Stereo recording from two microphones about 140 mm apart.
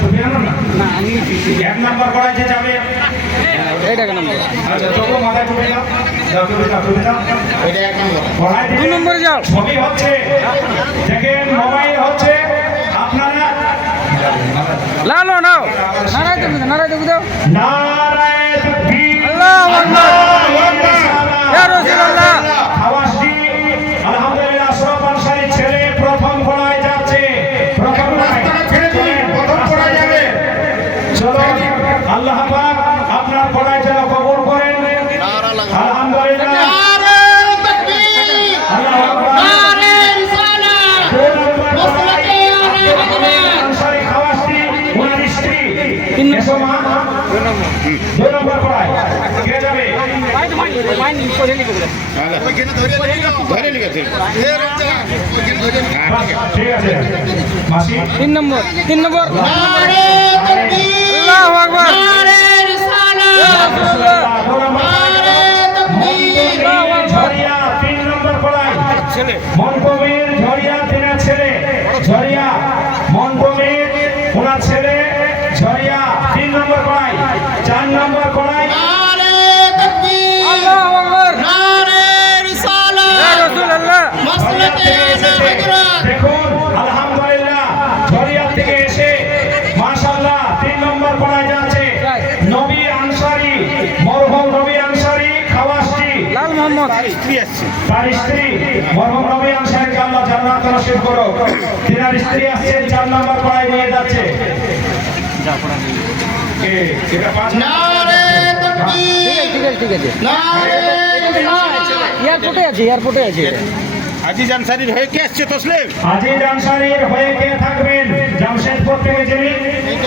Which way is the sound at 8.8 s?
25° right (ahead or behind).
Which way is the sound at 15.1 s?
10° right (ahead or behind).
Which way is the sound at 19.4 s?
20° right (ahead or behind).